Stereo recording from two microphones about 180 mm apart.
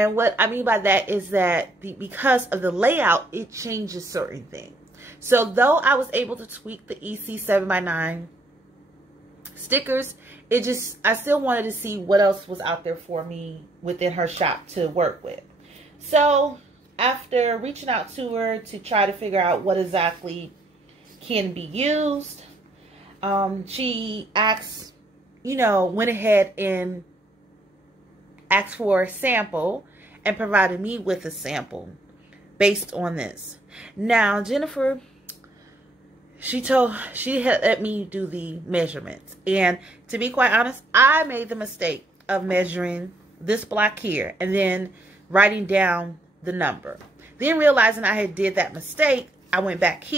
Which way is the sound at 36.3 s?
10° right (ahead or behind).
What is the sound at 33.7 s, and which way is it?
A woman's voice, 5° right (ahead or behind).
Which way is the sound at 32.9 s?
5° right (ahead or behind).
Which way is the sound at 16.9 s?
35° right (ahead or behind).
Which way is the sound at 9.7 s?
10° right (ahead or behind).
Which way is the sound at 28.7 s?
10° right (ahead or behind).